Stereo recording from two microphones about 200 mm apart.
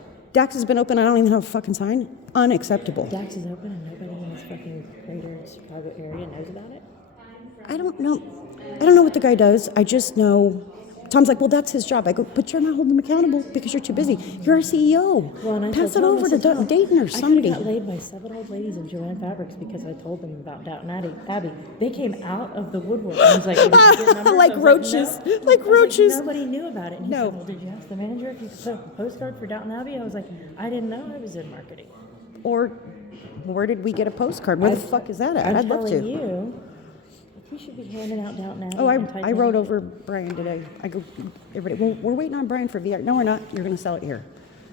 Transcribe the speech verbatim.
Dax has been open, I don't even have a fucking sign. Unacceptable. Dax is open and nobody in this fucking greater Chicago area knows about it? I don't know. I don't know what the guy does. I just know... Tom's like, well, that's his job. I go, but you're not holding him accountable because you're too busy. You're our C E O. Well, Pass it over to D- Dayton or somebody. I got laid by seven old ladies of Joanne Fabrics because I told them about Downton Abbey. They came out of the woodwork. I was like, like roaches. Like, no. Like roaches. Like, nobody knew about it. And he no. said, well, did you ask the manager if you could put a postcard for Downton Abbey? I was like, I didn't know I was in marketing. Or where did we get a postcard? Where I've, the fuck is that at? I'm I'd love to. You, we should be handing out Downton Abbey. Oh, I, I wrote over Brian today. I go, everybody, well, we're waiting on Brian for V R. No, we're not. You're going to sell it here.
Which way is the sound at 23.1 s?
60° left (ahead or behind).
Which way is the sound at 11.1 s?
60° left (ahead or behind).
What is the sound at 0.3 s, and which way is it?
A woman's voice, 60° left (ahead or behind).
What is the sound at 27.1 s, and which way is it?
A woman's voice, 70° left (ahead or behind).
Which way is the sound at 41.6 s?
65° left (ahead or behind).